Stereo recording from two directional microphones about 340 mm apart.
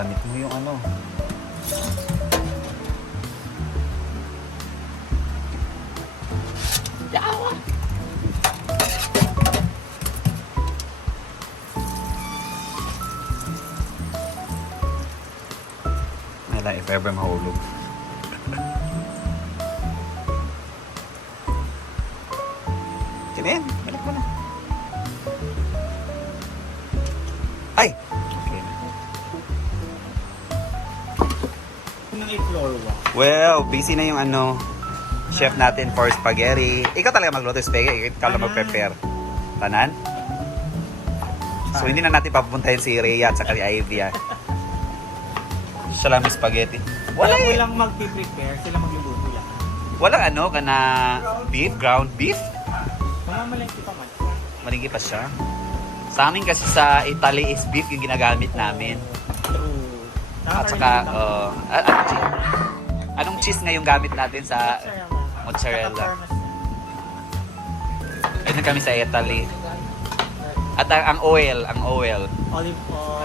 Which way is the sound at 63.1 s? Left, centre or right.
Centre.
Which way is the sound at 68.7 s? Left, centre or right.
Centre.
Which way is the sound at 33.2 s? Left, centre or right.
Centre.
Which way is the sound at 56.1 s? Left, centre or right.
Centre.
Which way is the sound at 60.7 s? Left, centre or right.
Centre.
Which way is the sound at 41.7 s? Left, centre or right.
Centre.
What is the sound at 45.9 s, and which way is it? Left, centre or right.
Speech, centre.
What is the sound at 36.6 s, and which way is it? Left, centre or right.
Speech, centre.